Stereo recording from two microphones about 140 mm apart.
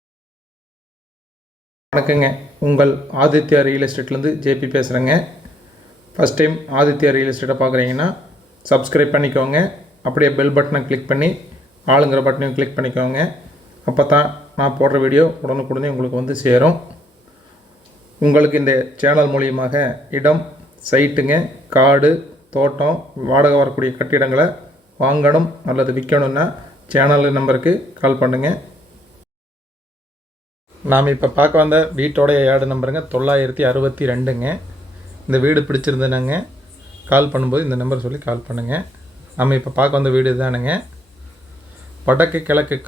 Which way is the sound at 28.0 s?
15° right (ahead or behind).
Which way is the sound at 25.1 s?
30° right (ahead or behind).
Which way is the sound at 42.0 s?
10° right (ahead or behind).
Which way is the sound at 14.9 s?
15° right (ahead or behind).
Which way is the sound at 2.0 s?
10° right (ahead or behind).